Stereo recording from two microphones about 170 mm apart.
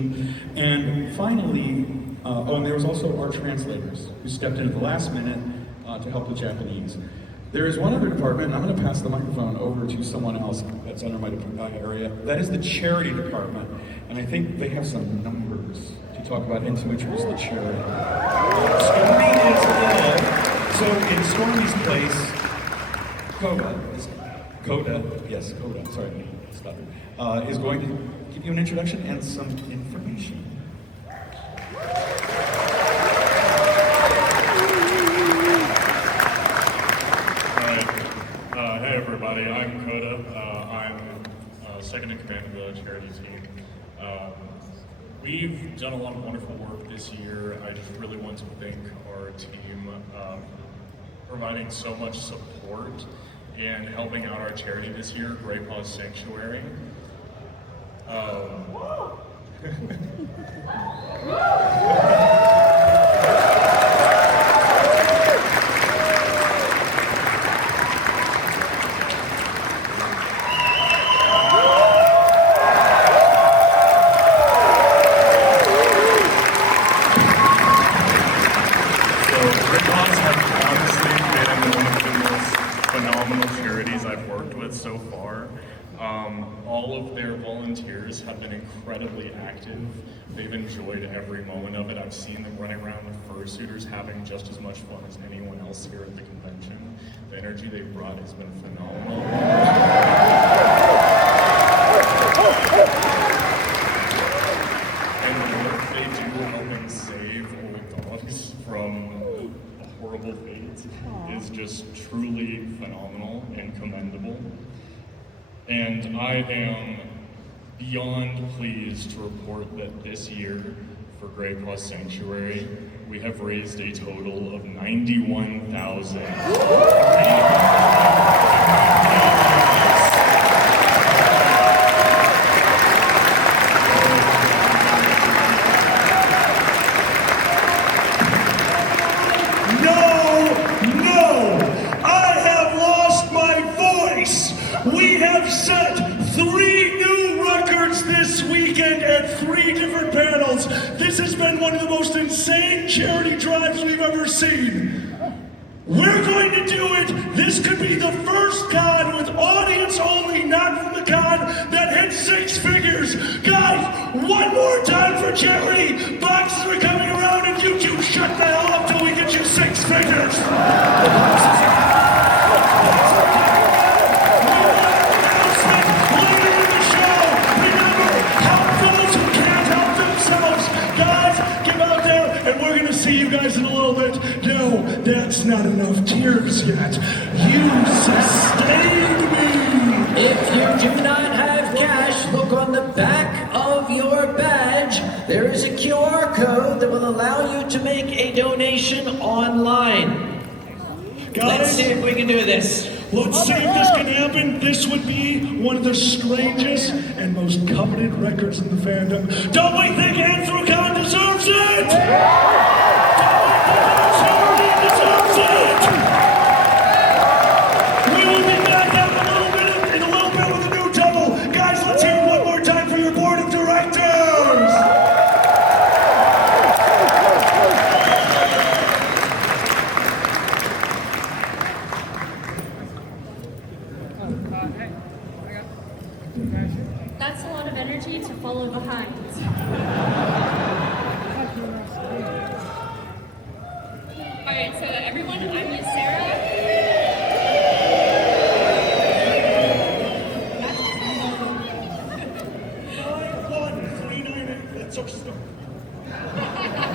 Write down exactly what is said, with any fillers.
And finally, uh, oh, and there was also our translators who stepped in at the last minute uh, to help the Japanese. There is one other department, and I'm going to pass the microphone over to someone else that's under my area. That is the charity department, and I think they have some numbers to talk about and to introduce the charity. Uh, Stormy is love. So in Stormy's place, Coda, is, Coda, yes, Coda, sorry, stop it, uh, is going to give you an introduction and some information. Hey everybody, I'm Coda. Uh, I'm uh, second in command of the charity team. Um, we've done a lot of wonderful work this year. I just really want to thank our team um, providing so much support and helping out our charity this year, Great Paws Sanctuary. Um, so far. Um, all of their volunteers have been incredibly active. They've enjoyed every moment of it. I've seen them running around with fursuiters having just as much fun as anyone else here at the convention. The energy they've brought has been phenomenal. And the work they do helping save old dogs from horrible fates is just truly phenomenal and commendable. And I am beyond pleased to report that this year for Great Paws Sanctuary, we have raised a total of ninety-one thousand We have set three new records this weekend at three different panels. This has been one of the most insane charity drives we've ever seen. We're going to do it. This could be the first con with audience only, not from the con, that hit six figures. Guys, one more time for charity. Boxes are coming around and you two shut the hell up till we get you six figures. See you guys in a little bit. No, that's not enough tears yet. You sustained me. If you do not have cash, look on the back of your badge. There is a Q R code that will allow you to make a donation online. Guys, let's see if we can do this. Let's see if this can happen. This would be one of the strangest and most coveted records in the fandom. Don't we think AnthroCon deserves it? Yeah. We will be back up a little bit in a little bit with a new double. Guys, let's hear it one more time for your board of directors. That's a lot of energy to follow behind. Alright, so everyone, I'm Miss Sarah. nine one three nine eight, that's so stupid.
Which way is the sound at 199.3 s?
35° right (ahead or behind).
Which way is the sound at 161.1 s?
30° right (ahead or behind).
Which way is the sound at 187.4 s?
25° right (ahead or behind).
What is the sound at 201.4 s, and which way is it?
A man's voice, 35° right (ahead or behind).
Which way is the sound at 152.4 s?
30° right (ahead or behind).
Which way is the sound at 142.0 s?
25° right (ahead or behind).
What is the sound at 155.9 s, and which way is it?
A man's voice, 30° right (ahead or behind).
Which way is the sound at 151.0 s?
30° right (ahead or behind).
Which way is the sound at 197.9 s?
40° right (ahead or behind).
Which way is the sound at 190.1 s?
30° right (ahead or behind).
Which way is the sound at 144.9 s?
25° right (ahead or behind).